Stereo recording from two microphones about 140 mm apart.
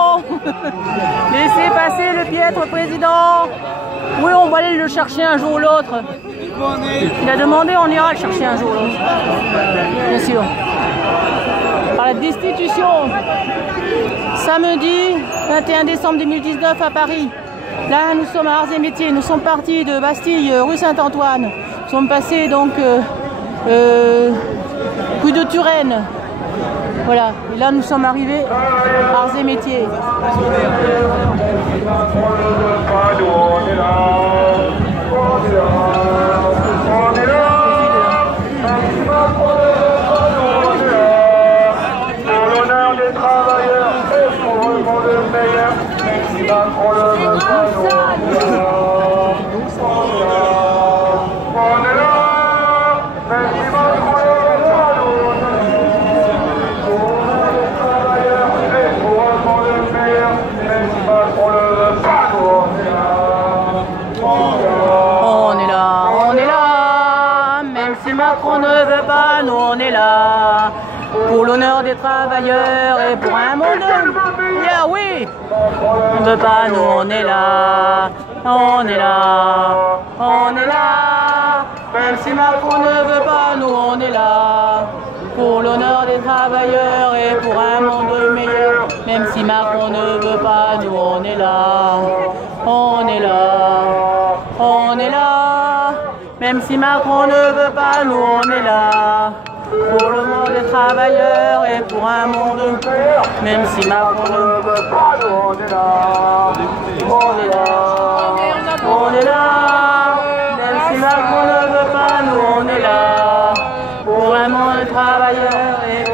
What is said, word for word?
Laissez passer le piètre président. Oui, on va aller le chercher un jour ou l'autre. Il a demandé, on ira le chercher un jour ou l'autre. Bien sûr. Par la destitution. Samedi vingt et un décembre deux mille dix-neuf à Paris. Là, nous sommes à Arts et Métiers. Nous sommes partis de Bastille, rue Saint-Antoine. Nous sommes passés donc euh, euh, rue de Turenne. Voilà. Et là, nous sommes arrivés à Arts et Métiers. Macron ne veut pas, nous on est là pour l'honneur des travailleurs et pour un monde. Yeah, oui, on ne veut pas, nous on est là, on est là, on est là. Même si Macron ne veut pas, nous on est là pour l'honneur des travailleurs et pour un monde meilleur. Même si Macron ne veut pas, nous on est là, on est là, on est là. Même si Macron ne veut pas, nous on est là pour le monde des travailleurs et pour un monde. Même si Macron ne veut pas, nous on est là, on est là, on est là. Même si Macron ne veut pas, nous on est là pour un monde des travailleurs et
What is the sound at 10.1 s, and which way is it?
Speech, 20° right (ahead or behind).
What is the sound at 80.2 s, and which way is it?
Male singing, 10° right (ahead or behind).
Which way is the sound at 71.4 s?
15° right (ahead or behind).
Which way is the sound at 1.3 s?
10° left (ahead or behind).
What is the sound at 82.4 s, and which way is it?
Speech, 30° right (ahead or behind).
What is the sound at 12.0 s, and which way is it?
Speech, 35° right (ahead or behind).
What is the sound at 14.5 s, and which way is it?
Speech, 30° right (ahead or behind).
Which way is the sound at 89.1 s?
40° right (ahead or behind).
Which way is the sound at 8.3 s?
15° right (ahead or behind).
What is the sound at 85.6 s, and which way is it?
Chant, 35° right (ahead or behind).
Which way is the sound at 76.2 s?
5° left (ahead or behind).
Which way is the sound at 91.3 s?
45° right (ahead or behind).